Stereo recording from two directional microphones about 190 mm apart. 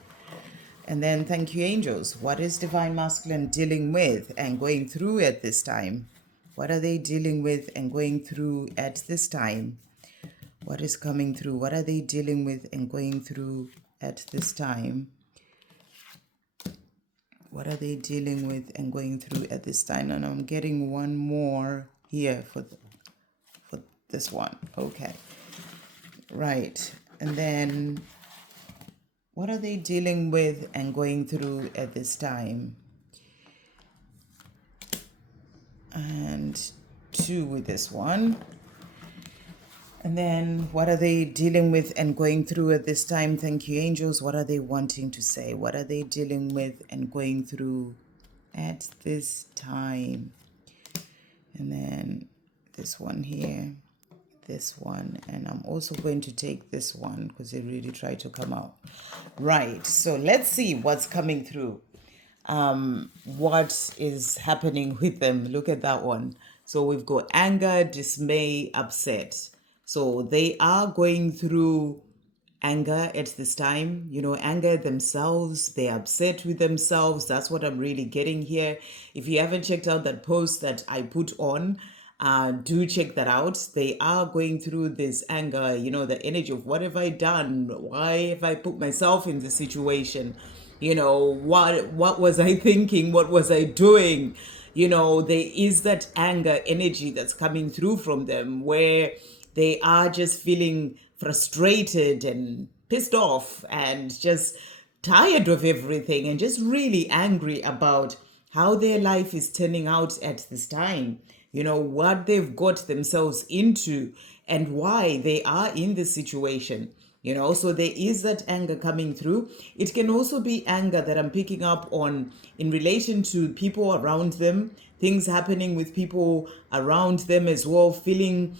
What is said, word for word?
And then thank you, angels. What is Divine Masculine dealing with and going through at this time? What are they dealing with and going through at this time? What is coming through? What are they dealing with and going through at this time? What are they dealing with and going through at this time? And I'm getting one more here for, the, for this one. Okay. Right. And then what are they dealing with and going through at this time? And two with this one. And then what are they dealing with and going through at this time? Thank you, angels. What are they wanting to say? What are they dealing with and going through at this time? And then this one here, this one. And I'm also going to take this one because they really try to come out. Right. So let's see what's coming through. Um, what is happening with them? Look at that one. So we've got anger, dismay, upset. So they are going through anger at this time, you know, anger themselves. They're upset with themselves. That's what I'm really getting here. If you haven't checked out that post that I put on, uh, do check that out. They are going through this anger, you know, the energy of what have I done? Why have I put myself in this situation? You know, what, what was I thinking? What was I doing? You know, there is that anger energy that's coming through from them where they are just feeling frustrated and pissed off and just tired of everything and just really angry about how their life is turning out at this time. You know, what they've got themselves into and why they are in this situation. You know, so there is that anger coming through. It can also be anger that I'm picking up on in relation to people around them, things happening with people around them as well, feeling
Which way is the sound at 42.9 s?
45° right (ahead or behind).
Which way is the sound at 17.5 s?
45° right (ahead or behind).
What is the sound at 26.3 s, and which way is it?
Speech, 45° right (ahead or behind).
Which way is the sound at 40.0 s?
40° right (ahead or behind).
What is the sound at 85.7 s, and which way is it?
Speech, 30° right (ahead or behind).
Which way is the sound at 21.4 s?
45° right (ahead or behind).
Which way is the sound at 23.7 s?
40° right (ahead or behind).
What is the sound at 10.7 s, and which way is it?
Speech, 50° right (ahead or behind).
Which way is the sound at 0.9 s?
45° right (ahead or behind).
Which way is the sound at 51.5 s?
45° right (ahead or behind).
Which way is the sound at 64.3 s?
35° right (ahead or behind).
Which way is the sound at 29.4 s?
40° right (ahead or behind).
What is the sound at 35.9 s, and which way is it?
Speech, 45° right (ahead or behind).